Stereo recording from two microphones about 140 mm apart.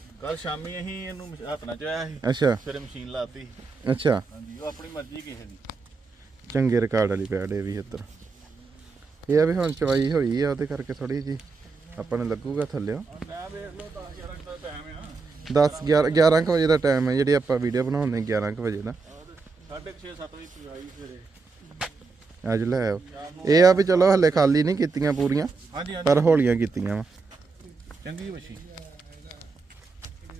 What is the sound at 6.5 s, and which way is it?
Speech, 20° right (ahead or behind).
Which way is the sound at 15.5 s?
25° right (ahead or behind).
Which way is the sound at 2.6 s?
Centre (ahead or behind).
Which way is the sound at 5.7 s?
90° left.